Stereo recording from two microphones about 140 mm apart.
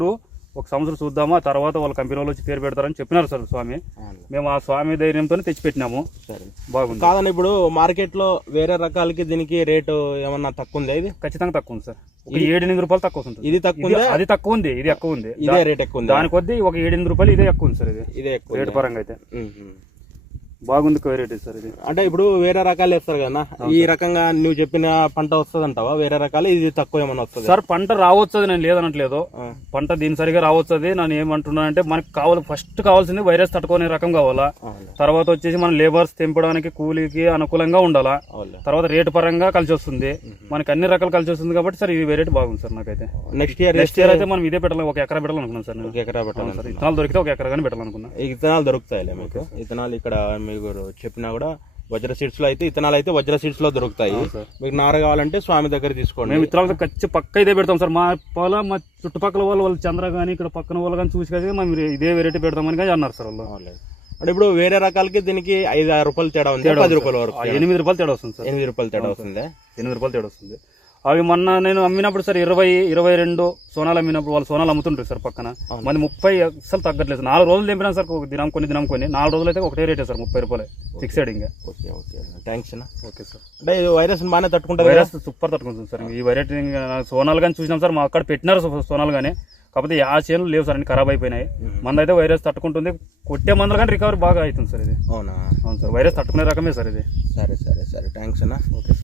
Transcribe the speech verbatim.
ఒక సంవత్సరం చూద్దామా, తర్వాత వాళ్ళ కంపెనీ వాళ్ళు వచ్చి పేరు పెడతారని చెప్పినారు సార్ స్వామి. మేము ఆ స్వామి ధైర్యంతో తెచ్చిపెట్టినాము. సరే, బాగుంది. కాదని ఇప్పుడు మార్కెట్ లో వేరే రకాలకి దీనికి రేటు ఏమన్నా తక్కువ ఉంది? ఇది ఖచ్చితంగా తక్కువ ఉంది సార్. ఒక ఏడు ఎనిమిది రూపాయలు తక్కువ ఉంటుంది. ఇది తక్కువ, అది తక్కువ ఉంది, ఇది ఎక్కువ ఉంది. ఇదే రేట్ ఎక్కువ ఉంది. దాని కొద్ది ఒక ఏడు ఎనిమిది రూపాయలు ఇదే ఎక్కువ ఉంది సార్. ఇది ఇదే ఎక్కువ రేటు పరంగా అయితే బాగుంది క్వాలిటీ సార్. ఇది అంటే ఇప్పుడు వేరే రకాలు వేస్తారు కదా, ఈ రకంగా నువ్వు చెప్పిన పంట వస్తుంది అంటావా? వేరే రకాలు ఇది తక్కువ ఏమన్నా వస్తుంది సార్? పంట రావచ్చది, నేను లేదనట్లేదు. పంట దీని సరిగా రావచ్చది. నేను ఏమంటున్నానంటే మనకి కావాలి, ఫస్ట్ కావాల్సింది వైరస్ తట్టుకునే రకం కావాలా. తర్వాత వచ్చేసి మన లేబర్స్ తెంపడానికి కూలీకి అనుకూలంగా ఉండాలా. తర్వాత రేటు పరంగా కలిసి వస్తుంది, మనకి అన్ని రకాలు కలిసి వస్తుంది. కాబట్టి సార్ ఇది వెరైటీ బాగుంది సార్. నాకైతే నెక్స్ట్ ఇయర్ నెక్స్ట్ ఇయర్ అయితే మనం ఇదే పెట్టాలి, ఒక ఎకరా పెట్టాలనుకున్నాం సార్. ఒక ఎకరా పెట్టాలి సార్. ఇత్తనాలు దొరికితే ఒక ఎకరా కానీ పెట్టాలనుకున్నా. ఇత్తనాలు దొరుకుతాయి మీకు? ఇత్తనాలు ఇక్కడ మీకు చెప్పినా కూడా వజ్ర సీడ్స్ లో అయితే ఇత్తనాలు అయితే వజ్ర సీడ్స్ లో దొరుకుతాయి. మీకు నార కావాలంటే స్వామి దగ్గర తీసుకోండి. మేము ఇత్తనాలు ఖర్చు పక్క ఇదే పెడతాం సార్. మా పొలం మా చుట్టుపక్కల వాళ్ళు వాళ్ళు చంద్ర కానీ ఇక్కడ పక్కన వాళ్ళు కానీ చూసి కదా మేము ఇదే వెరైటీ పెడతామని కానీ అన్నారు సార్ వాళ్ళు. అంటే ఇప్పుడు వేరే రకాలకి దీనికి ఐదు ఆరు రూపాయలు తేడా ఉంది, పది రూపాయల వరకు ఎనిమిది రూపాయలు తేడా వస్తుంది సార్. ఎనిమిది రూపాయలు తేడా వస్తుంది. ఎనిమిది రూపాయలు తేడా వస్తుంది. అవి మొన్న నేను అమ్మినప్పుడు సార్ ఇరవై ఇరవై రెండు సోనాలు అమ్మినప్పుడు వాళ్ళు సోనాలు అమ్ముతుంటారు సార్ పక్కన. మంది ముప్పై అసలు తగ్గట్లేదు. నాలుగు రోజులు తెంపినా సార్, దినం కొన్ని దినం కొన్ని నాలుగు రోజులు అయితే ఒకటే రేటే సార్, ముప్పై రూపాయలు ఫిక్స్డ్. ఇంకా ఓకే ఓకే థ్యాంక్స్ అన్న. Okay sir. అంటే వైరస్ బాగానే తట్టుకుంటుంది? వైరస్ సూపర్ తట్టుకుంటుంది సార్. ఈ వెరైటీ సోనాలు కానీ చూసినాం సార్, మా అక్కడ పెట్టినారు సోనాలు కానీ, కాకపోతే ఆ చేనులు లేవు సార్, అన్ని ఖరాబ్ అయిపోయినాయి. మందైతే వైరస్ తట్టుకుంటుంది, కొట్టే మందులు కానీ రికవరీ బాగా అవుతుంది సార్. ఇది అవునా? అవును సార్, వైరస్ తట్టుకునే రకమే సార్ ఇది. సరే సరే సరే థ్యాంక్స్ అన్న. ఓకే.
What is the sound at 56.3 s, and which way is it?
Speech, 10° right (ahead or behind).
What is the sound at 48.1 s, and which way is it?
Speech, 90° left.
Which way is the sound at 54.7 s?
65° left (ahead or behind).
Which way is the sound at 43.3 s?
90° left.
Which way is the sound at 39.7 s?
5° left (ahead or behind).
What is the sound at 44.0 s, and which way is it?
Speech, centre (ahead or behind).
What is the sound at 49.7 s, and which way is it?
Speech, 65° left (ahead or behind).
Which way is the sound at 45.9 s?
70° left (ahead or behind).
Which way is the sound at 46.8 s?
5° right (ahead or behind).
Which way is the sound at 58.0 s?
15° right (ahead or behind).